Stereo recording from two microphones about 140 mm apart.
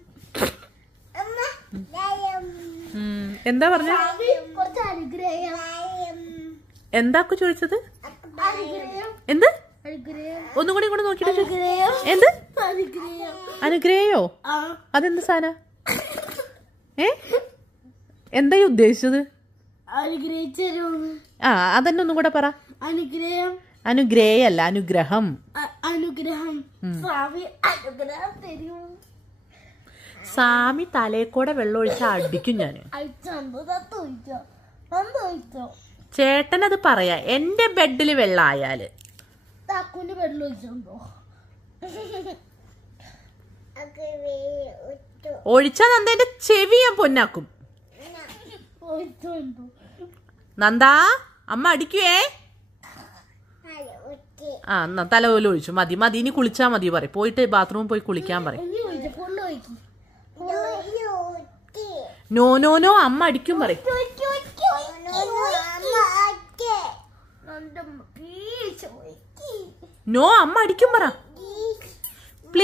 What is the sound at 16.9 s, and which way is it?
Dog, centre (ahead or behind).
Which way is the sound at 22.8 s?
25° left (ahead or behind).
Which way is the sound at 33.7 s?
20° right (ahead or behind).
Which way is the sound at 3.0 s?
Centre (ahead or behind).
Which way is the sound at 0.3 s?
5° right (ahead or behind).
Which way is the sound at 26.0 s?
30° left (ahead or behind).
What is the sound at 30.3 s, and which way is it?
A woman's voice, centre (ahead or behind).